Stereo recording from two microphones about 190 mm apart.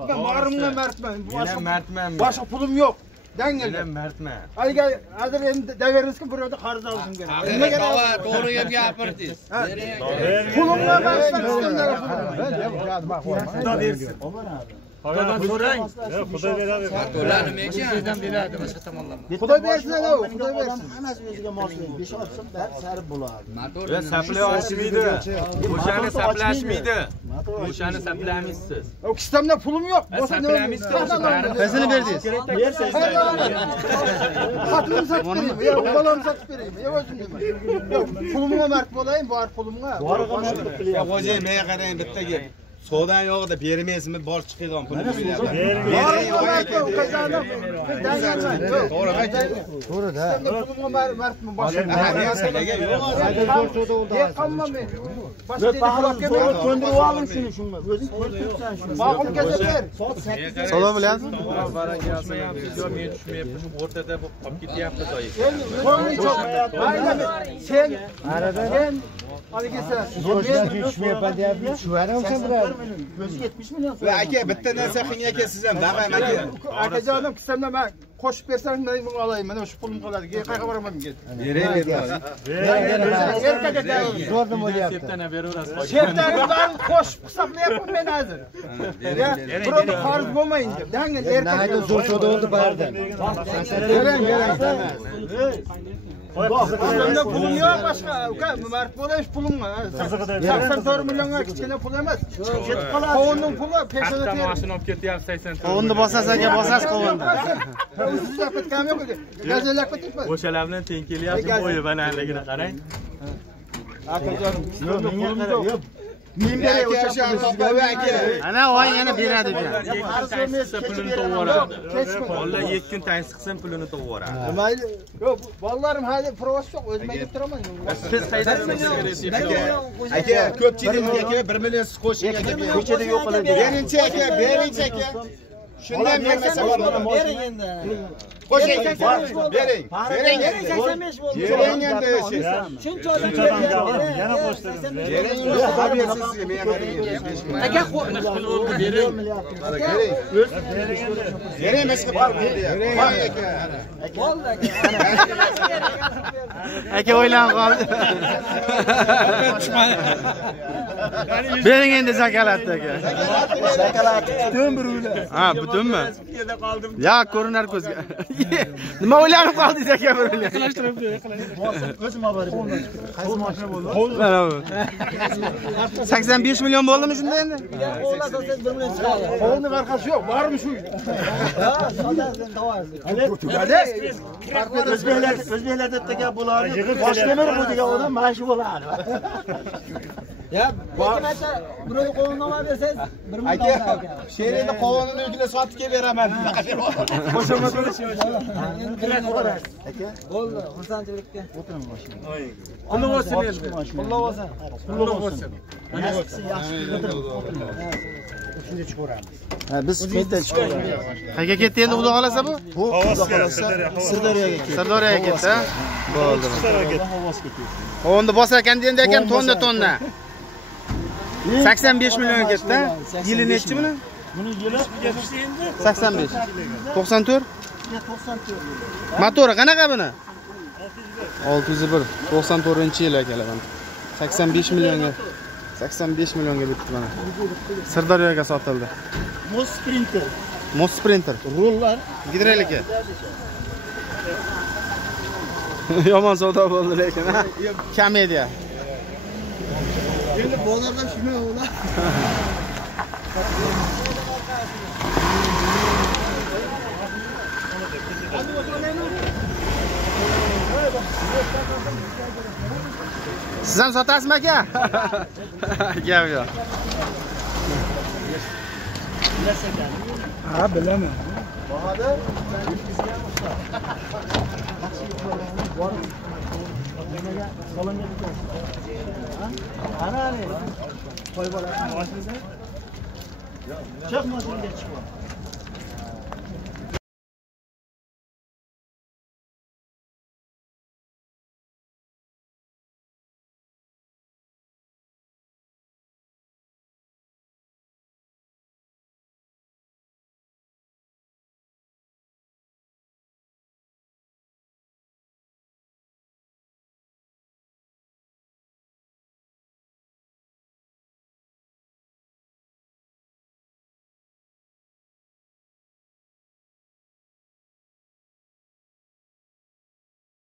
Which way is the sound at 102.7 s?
10° left (ahead or behind).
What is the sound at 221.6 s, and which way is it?
Speech, 10° left (ahead or behind).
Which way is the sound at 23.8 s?
25° left (ahead or behind).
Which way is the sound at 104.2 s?
10° left (ahead or behind).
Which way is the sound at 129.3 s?
50° left (ahead or behind).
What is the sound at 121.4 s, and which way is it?
Speech, 15° right (ahead or behind).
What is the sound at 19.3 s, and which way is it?
Speech, 15° right (ahead or behind).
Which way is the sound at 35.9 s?
20° left (ahead or behind).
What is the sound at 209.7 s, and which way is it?
Speech, 20° left (ahead or behind).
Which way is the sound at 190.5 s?
40° left (ahead or behind).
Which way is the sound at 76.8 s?
15° right (ahead or behind).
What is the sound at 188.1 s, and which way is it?
Speech, 15° right (ahead or behind).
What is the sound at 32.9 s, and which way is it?
Speech, 25° left (ahead or behind).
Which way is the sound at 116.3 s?
55° left (ahead or behind).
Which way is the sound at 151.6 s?
40° left (ahead or behind).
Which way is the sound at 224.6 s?
45° left (ahead or behind).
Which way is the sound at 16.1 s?
35° right (ahead or behind).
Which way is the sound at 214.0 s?
35° left (ahead or behind).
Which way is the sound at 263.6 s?
15° right (ahead or behind).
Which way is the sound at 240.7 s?
10° right (ahead or behind).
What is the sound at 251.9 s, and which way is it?
Vehicle, 10° right (ahead or behind).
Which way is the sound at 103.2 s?
15° right (ahead or behind).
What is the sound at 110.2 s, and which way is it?
Speech, 10° left (ahead or behind).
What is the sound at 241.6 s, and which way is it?
Speech, 35° right (ahead or behind).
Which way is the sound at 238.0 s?
10° right (ahead or behind).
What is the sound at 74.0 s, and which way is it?
Speech, 45° left (ahead or behind).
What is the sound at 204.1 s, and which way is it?
A man's voice, 30° left (ahead or behind).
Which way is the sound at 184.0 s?
35° left (ahead or behind).